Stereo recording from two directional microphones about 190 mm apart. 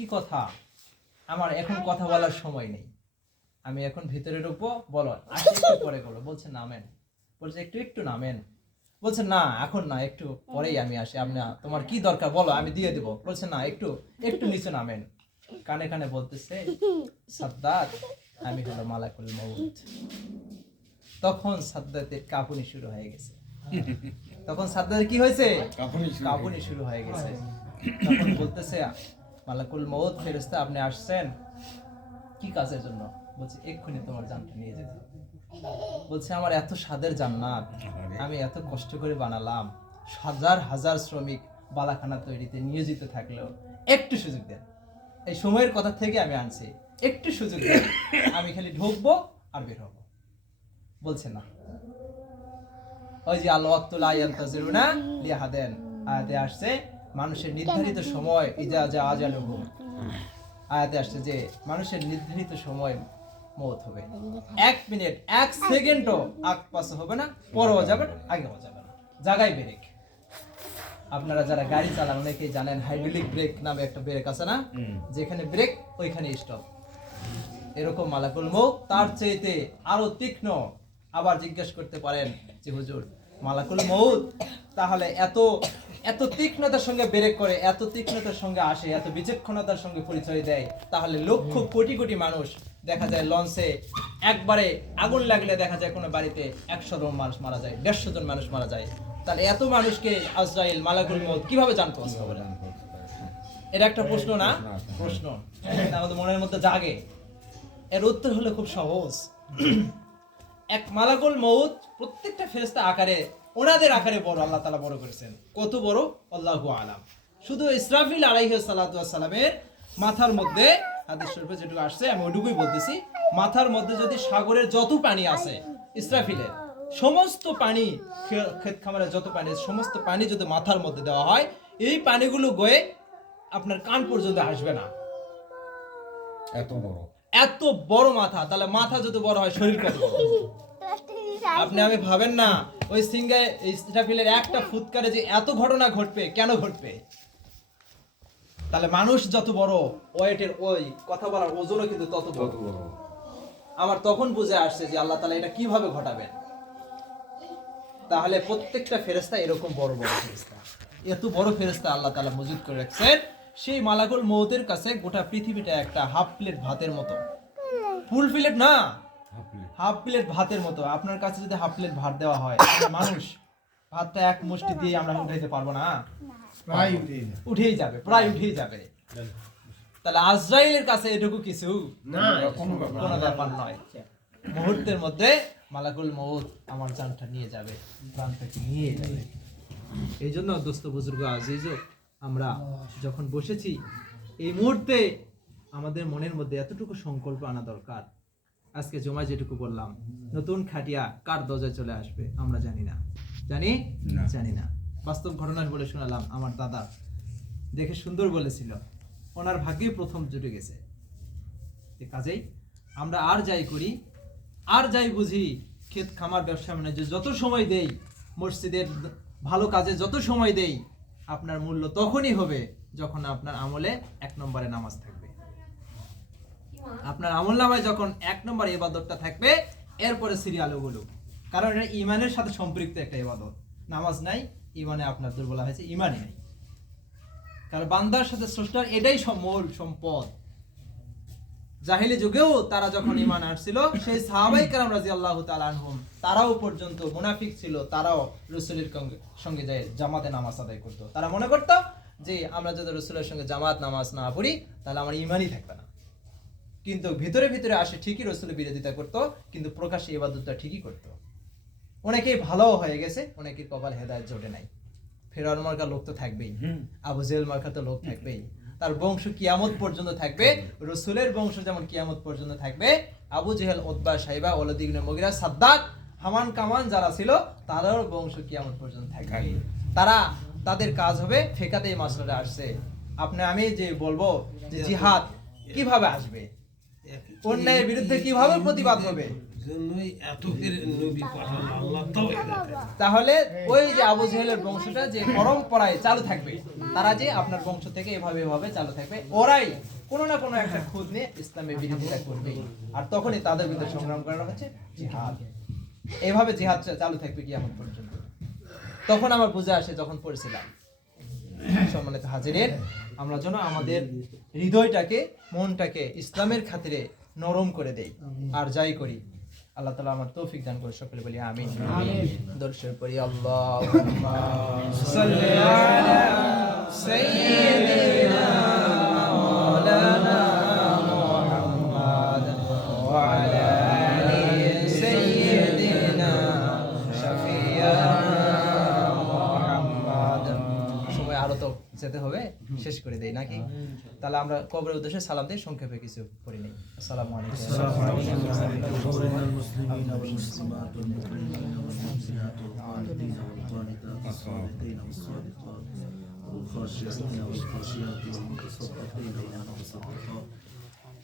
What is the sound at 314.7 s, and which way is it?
Speech, 25° left (ahead or behind).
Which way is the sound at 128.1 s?
25° left (ahead or behind).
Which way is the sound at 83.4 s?
20° left (ahead or behind).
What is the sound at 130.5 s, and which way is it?
Speech, 40° left (ahead or behind).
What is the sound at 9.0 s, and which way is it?
Speech, 25° left (ahead or behind).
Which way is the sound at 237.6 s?
40° left (ahead or behind).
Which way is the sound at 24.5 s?
20° left (ahead or behind).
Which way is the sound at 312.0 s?
20° left (ahead or behind).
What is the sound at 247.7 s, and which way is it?
A man's voice, 20° left (ahead or behind).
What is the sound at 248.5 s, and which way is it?
A man's voice, 30° left (ahead or behind).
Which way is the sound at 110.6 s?
35° left (ahead or behind).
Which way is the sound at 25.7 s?
50° left (ahead or behind).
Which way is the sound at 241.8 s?
20° left (ahead or behind).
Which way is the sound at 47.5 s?
50° left (ahead or behind).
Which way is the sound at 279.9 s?
20° left (ahead or behind).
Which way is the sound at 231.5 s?
35° left (ahead or behind).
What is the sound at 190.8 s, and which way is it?
Speech, 5° left (ahead or behind).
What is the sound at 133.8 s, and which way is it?
Speech, 45° left (ahead or behind).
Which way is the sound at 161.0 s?
25° left (ahead or behind).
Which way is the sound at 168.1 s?
35° left (ahead or behind).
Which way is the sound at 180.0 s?
30° left (ahead or behind).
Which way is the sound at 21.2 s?
20° left (ahead or behind).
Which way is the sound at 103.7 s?
35° left (ahead or behind).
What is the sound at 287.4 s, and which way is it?
A man's voice, 15° left (ahead or behind).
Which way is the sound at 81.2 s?
20° left (ahead or behind).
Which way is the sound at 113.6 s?
35° left (ahead or behind).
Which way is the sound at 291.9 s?
55° left (ahead or behind).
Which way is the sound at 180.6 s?
30° left (ahead or behind).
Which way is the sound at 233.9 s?
45° left (ahead or behind).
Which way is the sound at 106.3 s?
35° left (ahead or behind).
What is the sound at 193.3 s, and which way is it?
A man's voice, 40° left (ahead or behind).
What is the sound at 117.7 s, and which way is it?
A man's voice, 35° left (ahead or behind).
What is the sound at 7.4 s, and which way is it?
Speech, 25° left (ahead or behind).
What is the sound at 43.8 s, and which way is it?
A man's voice, 25° left (ahead or behind).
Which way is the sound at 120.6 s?
90° left.